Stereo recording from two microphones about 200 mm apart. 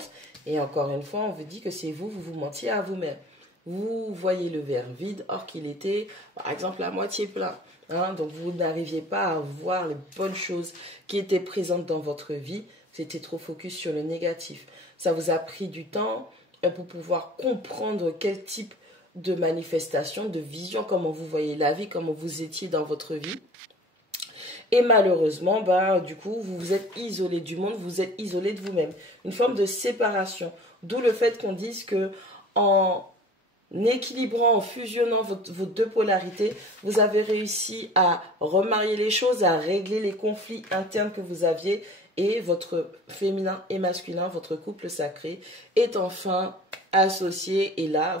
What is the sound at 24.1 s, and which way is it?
Speech, 30° right (ahead or behind).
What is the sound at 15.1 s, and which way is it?
Speech, 30° right (ahead or behind).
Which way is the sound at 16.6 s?
30° right (ahead or behind).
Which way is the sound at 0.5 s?
30° right (ahead or behind).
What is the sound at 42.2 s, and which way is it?
Speech, 30° right (ahead or behind).